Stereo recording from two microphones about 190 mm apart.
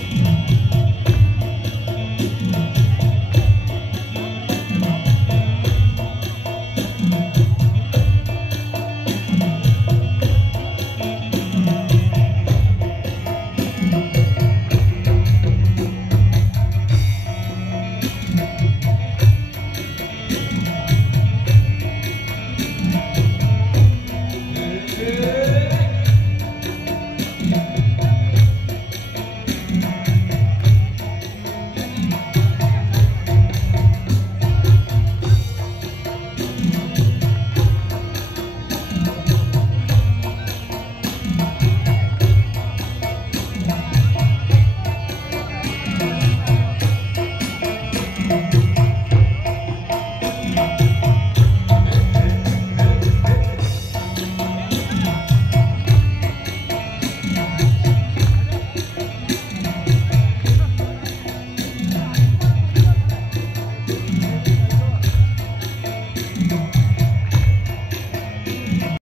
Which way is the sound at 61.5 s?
65° left (ahead or behind).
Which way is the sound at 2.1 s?
35° left (ahead or behind).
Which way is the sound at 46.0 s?
50° left (ahead or behind).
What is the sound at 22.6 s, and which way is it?
Music, 65° left (ahead or behind).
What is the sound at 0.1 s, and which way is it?
Music, 35° left (ahead or behind).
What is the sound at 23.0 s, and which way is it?
Music, 65° left (ahead or behind).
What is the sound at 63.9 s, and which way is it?
Music, 65° left (ahead or behind).